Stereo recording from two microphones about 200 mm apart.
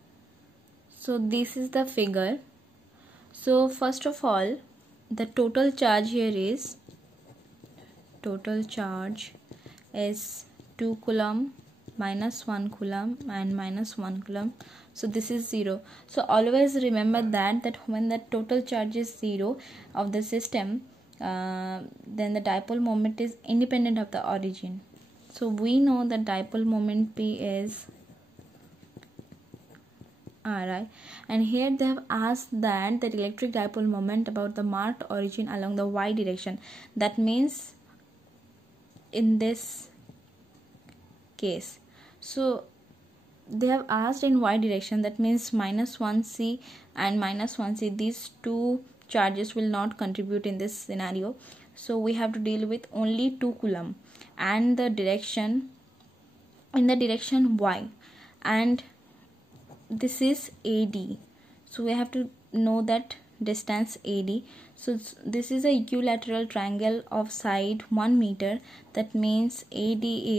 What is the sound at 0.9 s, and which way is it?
Speech, 10° right (ahead or behind).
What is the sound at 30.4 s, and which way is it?
A woman's voice, 5° right (ahead or behind).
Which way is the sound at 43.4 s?
15° right (ahead or behind).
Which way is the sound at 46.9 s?
Centre (ahead or behind).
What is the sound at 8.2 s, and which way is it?
A woman's voice, centre (ahead or behind).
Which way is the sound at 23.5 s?
5° right (ahead or behind).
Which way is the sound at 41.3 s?
Centre (ahead or behind).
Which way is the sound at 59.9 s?
5° left (ahead or behind).